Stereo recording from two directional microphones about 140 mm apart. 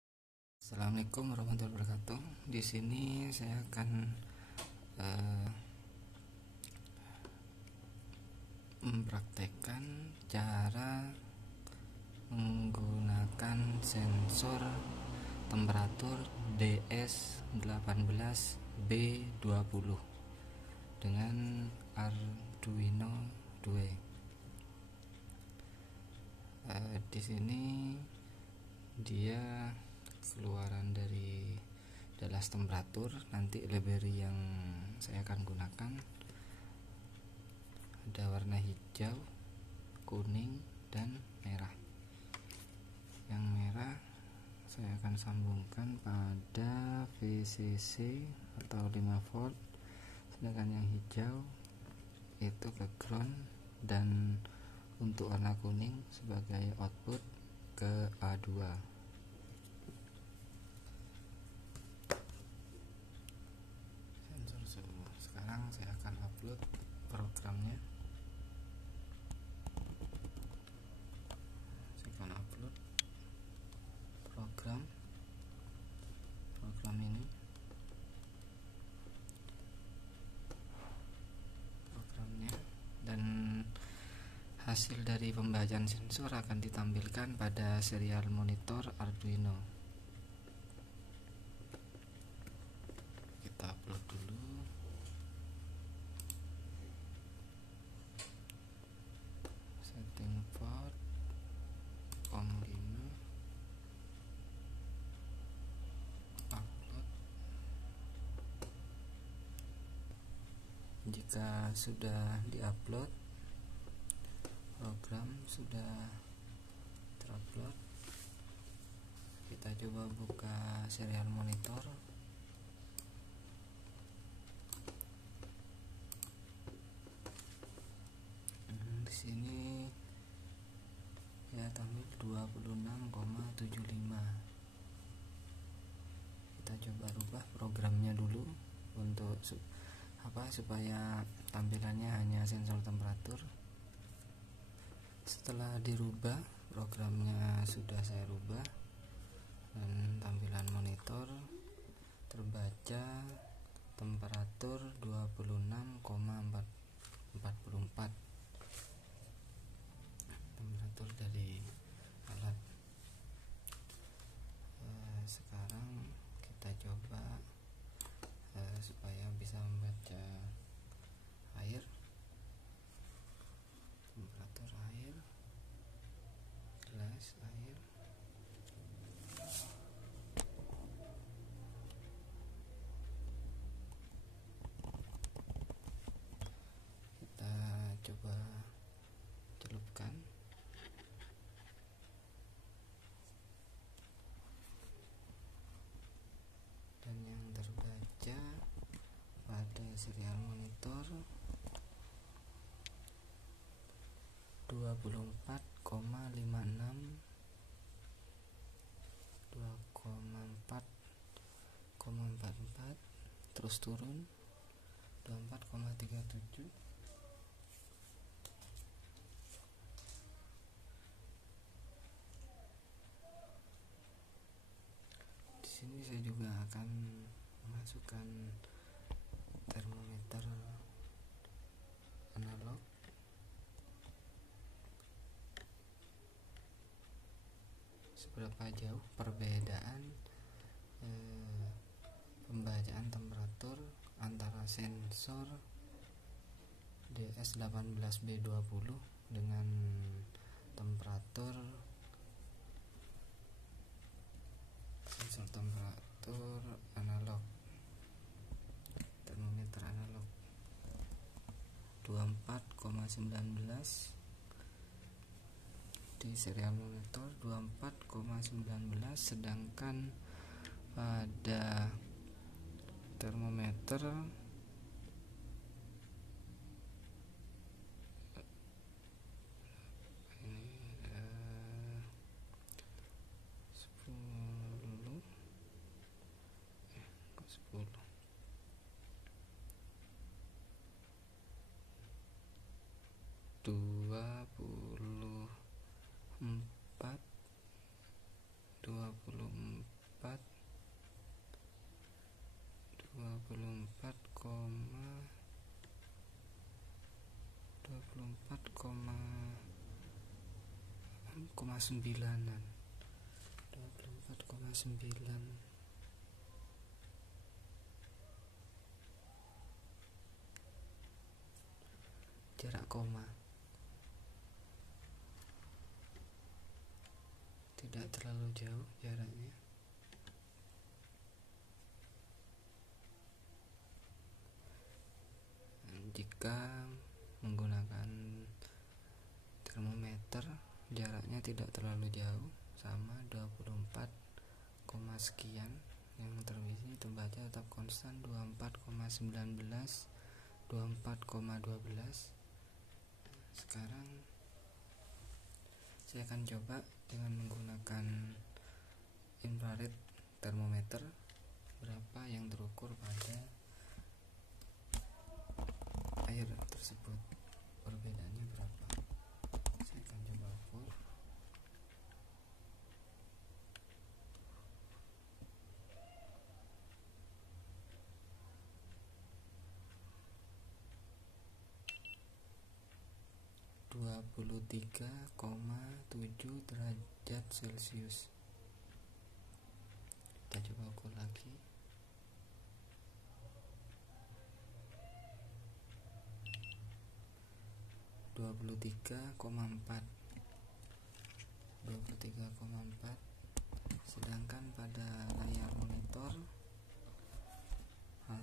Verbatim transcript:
Assalamualaikum warahmatullahi wabarakatuh. Di sini saya akan uh, mempraktekkan cara menggunakan sensor temperatur D S delapan belas B dua puluh dengan Arduino dua. Uh, di sini dia keluaran dari Dallas temperatur, nanti library yang saya akan gunakan ada warna hijau, kuning, dan merah. Yang merah saya akan sambungkan pada V C C atau lima volt, sedangkan yang hijau itu ke ground, dan untuk warna kuning sebagai output ke A dua. Sekarang saya akan upload programnya. Saya akan upload program program ini. Programnya dan hasil dari pembacaan sensor akan ditampilkan pada serial monitor Arduino. Kita upload dulu. Setting port COM lima, upload. Jika sudah diupload, program sudah terupload, kita coba buka serial monitor. hmm, di sini ya tampil dua puluh enam koma tujuh lima. Kita coba rubah programnya dulu untuk apa supaya tampilannya hanya sensor temperatur. Setelah dirubah, programnya sudah saya rubah dan tampilan monitor terbaca temperatur dua puluh enam koma empat puluh empat, temperatur dari alat. Eh, sekarang kita coba eh, supaya bisa membaca air, temperatur air, gelas air. Kita coba celupkan. Dan yang terbaca pada serial monitor dua puluh empat koma lima enam, dua koma empat koma empat empat, terus turun dua puluh empat koma tiga tujuh, Di sini saya juga akan memasukkan termometer analog. Seberapa jauh perbedaan eh, pembacaan temperatur antara sensor D S satu delapan B dua puluh dengan temperatur sensor temperatur analog, termometer analog dua puluh empat koma satu sembilan di serial monitor dua puluh empat koma satu sembilan, sedangkan pada termometer ini uh, sepuluh eh kok sepuluh dua puluh empat dua puluh empat dua puluh empat koma dua puluh empat koma koma sembilanan dua puluh empat koma sembilan jarak koma tidak terlalu jauh jaraknya. Jika menggunakan termometer jaraknya tidak terlalu jauh, sama dua puluh empat, sekian, yang terisi terbaca tetap konstan dua puluh empat koma satu sembilan, dua puluh empat koma satu dua. Sekarang saya akan coba dengan menggunakan infrared termometer berapa yang terukur pada air tersebut, perbedaannya berapa. Saya akan coba ukur. dua puluh tiga koma tujuh derajat Celcius. Kita coba ukur lagi. dua puluh tiga koma empat dua puluh tiga koma empat, sedangkan pada layar monitor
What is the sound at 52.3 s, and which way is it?
A man's voice, 20° left (ahead or behind).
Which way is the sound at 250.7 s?
30° right (ahead or behind).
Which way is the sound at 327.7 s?
5° left (ahead or behind).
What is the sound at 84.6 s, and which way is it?
A man's voice, 5° left (ahead or behind).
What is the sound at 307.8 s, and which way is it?
Music, 15° right (ahead or behind).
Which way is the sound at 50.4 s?
20° left (ahead or behind).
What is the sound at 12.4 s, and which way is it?
Speech, 10° right (ahead or behind).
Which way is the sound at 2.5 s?
5° left (ahead or behind).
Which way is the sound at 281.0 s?
10° right (ahead or behind).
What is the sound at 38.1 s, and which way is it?
Speech, 10° right (ahead or behind).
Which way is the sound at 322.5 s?
10° right (ahead or behind).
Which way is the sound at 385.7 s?
25° right (ahead or behind).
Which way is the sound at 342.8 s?
25° right (ahead or behind).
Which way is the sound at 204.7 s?
20° right (ahead or behind).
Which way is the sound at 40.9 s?
5° left (ahead or behind).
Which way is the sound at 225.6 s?
15° right (ahead or behind).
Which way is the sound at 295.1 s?
5° right (ahead or behind).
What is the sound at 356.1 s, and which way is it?
Speech, 25° right (ahead or behind).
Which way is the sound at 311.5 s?
15° right (ahead or behind).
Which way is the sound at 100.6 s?
15° right (ahead or behind).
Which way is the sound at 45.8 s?
25° left (ahead or behind).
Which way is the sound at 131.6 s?
20° right (ahead or behind).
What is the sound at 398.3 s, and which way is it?
Speech, 20° right (ahead or behind).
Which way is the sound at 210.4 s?
30° right (ahead or behind).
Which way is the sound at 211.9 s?
40° right (ahead or behind).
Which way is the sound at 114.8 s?
20° right (ahead or behind).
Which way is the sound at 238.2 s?
Centre (ahead or behind).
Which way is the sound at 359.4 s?
15° right (ahead or behind).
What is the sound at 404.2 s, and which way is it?
Speech, 20° right (ahead or behind).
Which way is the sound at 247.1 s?
25° right (ahead or behind).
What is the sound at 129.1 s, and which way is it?
Lullaby, 20° right (ahead or behind).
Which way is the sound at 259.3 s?
20° right (ahead or behind).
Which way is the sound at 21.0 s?
5° right (ahead or behind).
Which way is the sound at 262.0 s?
20° right (ahead or behind).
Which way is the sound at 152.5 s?
25° right (ahead or behind).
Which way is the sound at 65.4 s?
20° right (ahead or behind).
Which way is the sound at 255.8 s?
20° right (ahead or behind).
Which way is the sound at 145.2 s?
20° right (ahead or behind).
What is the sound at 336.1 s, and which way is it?
Speech, 15° right (ahead or behind).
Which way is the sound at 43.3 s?
10° left (ahead or behind).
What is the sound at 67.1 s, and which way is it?
Vehicle, 20° right (ahead or behind).